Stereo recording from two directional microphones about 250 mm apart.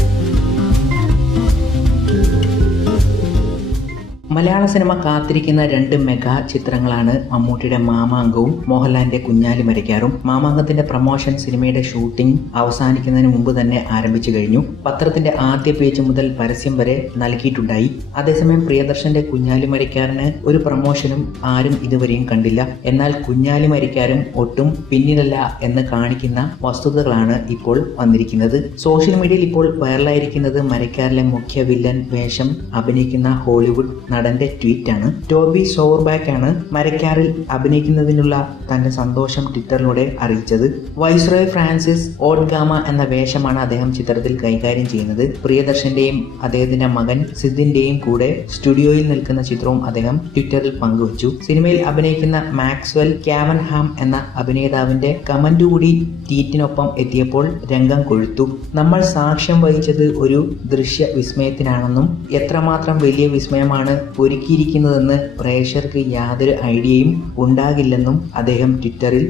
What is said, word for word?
മലയാള cinema കാത്തിരിക്കുന്ന രണ്ട് mega ചിത്രങ്ങളാണ് മമ്മൂട്ടിയുടെ മാമാങ്കവും മോഹൻലാലിന്റെ കുഞ്ഞാലി മരയ്ക്കാറും. മാമാങ്കത്തിന്റെ പ്രൊമോഷൻ, സിനിമയുടെ ഷൂട്ടിംഗ് അവസാനിക്കുന്നതിന് മുമ്പ് തന്നെ ആരംഭിച്ചു കഴിഞ്ഞു. പത്രത്തിന്റെ ആദ്യ പേജ് മുതൽ പരസ്യം വരെ നൽകിയിട്ടുണ്ടായി. അതേസമയം പ്രിയദർശന്റെ കുഞ്ഞാലി മരയ്ക്കാരന് ഒരു പ്രൊമോഷനും ആരും ഇതുവരെയും കണ്ടില്ല. എന്നാൽ കുഞ്ഞാലി മരയ്ക്കാരും ഒട്ടും പിന്നിലല്ല എന്ന് കാണിക്കുന്ന വസ്തുതകളാണ് ഇപ്പോൾ വന്നിരിക്കുന്നത്. സോഷ്യൽ മീഡിയയിൽ ഇപ്പോൾ വൈറലായിരിക്കുന്നത് മരയ്ക്കാരിലെ മുഖ്യ വില്ലൻ വേഷം അഭിനയിക്കുന്ന ഹോളിവുഡ് നടന്റെ ട്വീറ്റ് ആണ്. ടോബി സോവർബാക്ക് ആണ് മരയ്ക്കാറിൽ അഭിനയിക്കുന്നതിനുള്ള തന്റെ സന്തോഷം ട്വിറ്ററിലൂടെ അറിയിച്ചത്. വൈസ്രോയ് ഫ്രാൻസിസ് ഓട്ഗാമ എന്ന വേഷമാണ് അദ്ദേഹം ചിത്രത്തിൽ കൈകാര്യം ചെയ്യുന്നത്. പ്രിയദർശന്റെയും അദ്ദേഹത്തിന്റെ മകൻ സിദ്ദിന്റെയും കൂടെ സ്റ്റുഡിയോയിൽ നിൽക്കുന്ന ചിത്രവും അദ്ദേഹം ട്വിറ്ററിൽ പങ്കുവച്ചു. സിനിമയിൽ അഭിനയിക്കുന്ന മാക്സ്വെൽ ക്യാവൻഹാം എന്ന അഭിനേതാവിന്റെ കമന്റ് കൂടി ട്വീറ്റിനൊപ്പം എത്തിയപ്പോൾ രംഗം കൊഴുത്തു. നമ്മൾ സാക്ഷ്യം വഹിച്ചത് ഒരു ദൃശ്യ വിസ്മയത്തിനാണെന്നും എത്രമാത്രം വലിയ വിസ്മയമാണ് ഒരുക്കിയിരിക്കുന്നതെന്ന് പ്രേക്ഷകർക്ക് യാതൊരു ഐഡിയയും ഉണ്ടാകില്ലെന്നും അദ്ദേഹം ട്വിറ്ററിൽ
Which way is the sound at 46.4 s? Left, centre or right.
Left.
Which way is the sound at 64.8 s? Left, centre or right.
Left.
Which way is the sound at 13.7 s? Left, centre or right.
Left.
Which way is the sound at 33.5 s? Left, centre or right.
Centre.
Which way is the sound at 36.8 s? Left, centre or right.
Left.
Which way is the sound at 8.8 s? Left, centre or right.
Left.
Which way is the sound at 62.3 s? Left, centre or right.
Left.